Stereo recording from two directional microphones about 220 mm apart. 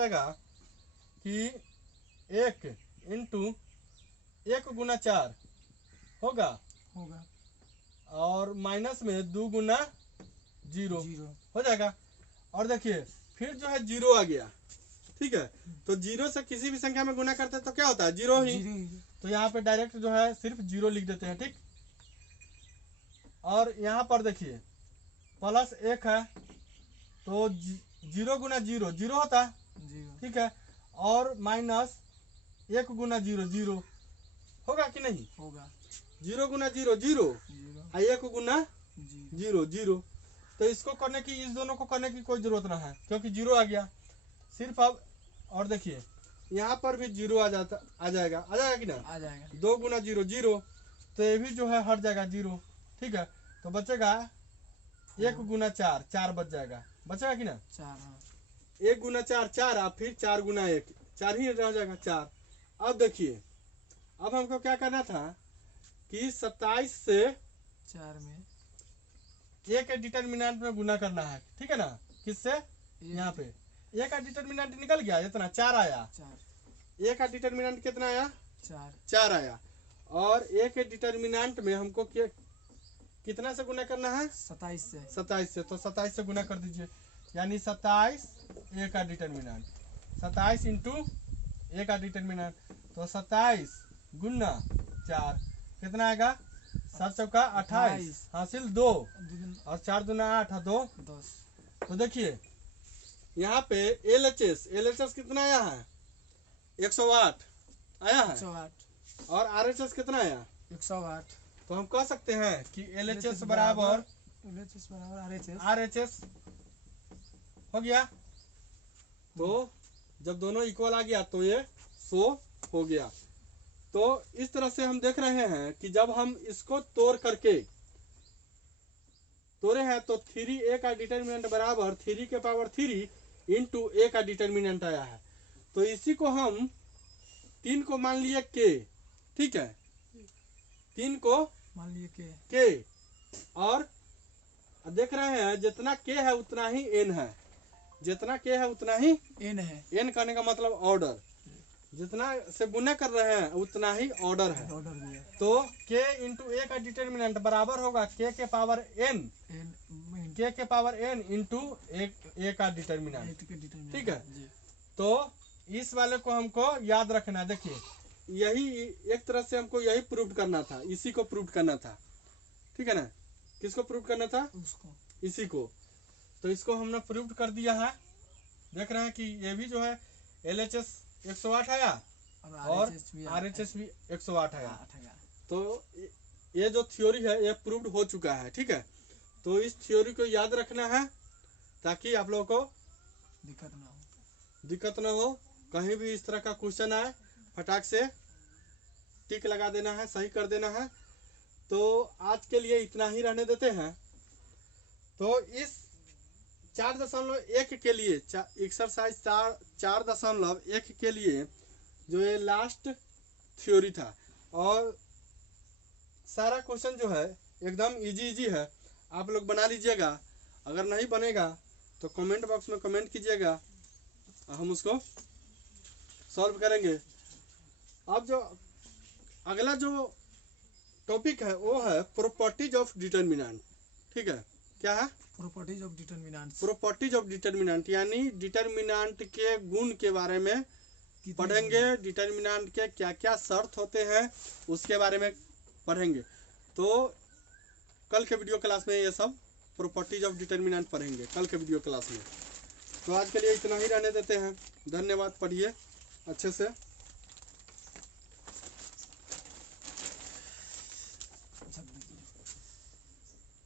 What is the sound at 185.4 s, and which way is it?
Speech, 40° right (ahead or behind).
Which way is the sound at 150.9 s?
25° right (ahead or behind).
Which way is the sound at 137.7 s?
5° right (ahead or behind).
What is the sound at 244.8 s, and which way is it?
Speech, 15° right (ahead or behind).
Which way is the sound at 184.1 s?
30° right (ahead or behind).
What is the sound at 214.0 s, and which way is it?
Speech, 40° right (ahead or behind).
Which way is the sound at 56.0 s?
25° right (ahead or behind).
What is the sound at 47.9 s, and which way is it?
A man's voice, 35° right (ahead or behind).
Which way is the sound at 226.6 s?
40° right (ahead or behind).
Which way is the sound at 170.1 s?
35° right (ahead or behind).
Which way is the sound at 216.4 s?
35° right (ahead or behind).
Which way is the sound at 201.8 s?
40° right (ahead or behind).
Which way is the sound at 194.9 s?
45° right (ahead or behind).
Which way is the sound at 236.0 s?
25° right (ahead or behind).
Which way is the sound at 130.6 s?
35° right (ahead or behind).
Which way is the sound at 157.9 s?
35° right (ahead or behind).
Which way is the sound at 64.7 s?
40° right (ahead or behind).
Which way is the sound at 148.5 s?
35° right (ahead or behind).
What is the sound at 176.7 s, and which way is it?
Speech, 45° right (ahead or behind).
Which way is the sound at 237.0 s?
15° right (ahead or behind).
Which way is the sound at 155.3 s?
35° right (ahead or behind).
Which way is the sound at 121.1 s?
40° right (ahead or behind).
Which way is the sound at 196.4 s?
45° right (ahead or behind).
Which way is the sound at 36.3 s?
30° right (ahead or behind).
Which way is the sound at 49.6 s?
40° right (ahead or behind).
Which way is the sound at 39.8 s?
30° right (ahead or behind).